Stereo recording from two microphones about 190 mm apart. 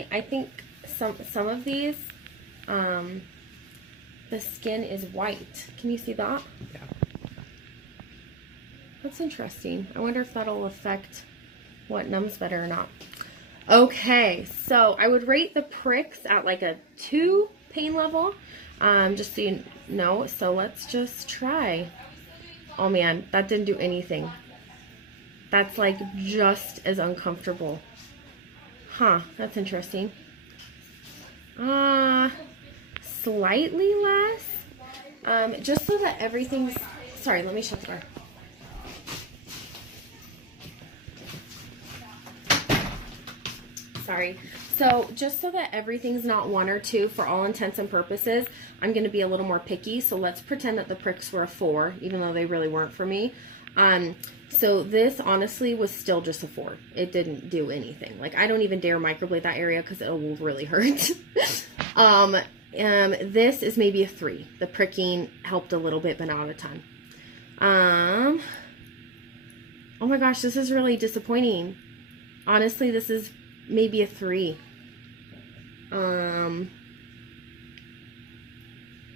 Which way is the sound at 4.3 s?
45° right (ahead or behind).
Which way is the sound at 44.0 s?
45° right (ahead or behind).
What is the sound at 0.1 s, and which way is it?
A woman's voice, 40° right (ahead or behind).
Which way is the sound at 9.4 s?
45° right (ahead or behind).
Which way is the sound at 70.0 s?
45° right (ahead or behind).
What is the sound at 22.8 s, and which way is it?
Speech, 45° right (ahead or behind).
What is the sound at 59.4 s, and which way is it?
Speech, 50° right (ahead or behind).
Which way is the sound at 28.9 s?
50° right (ahead or behind).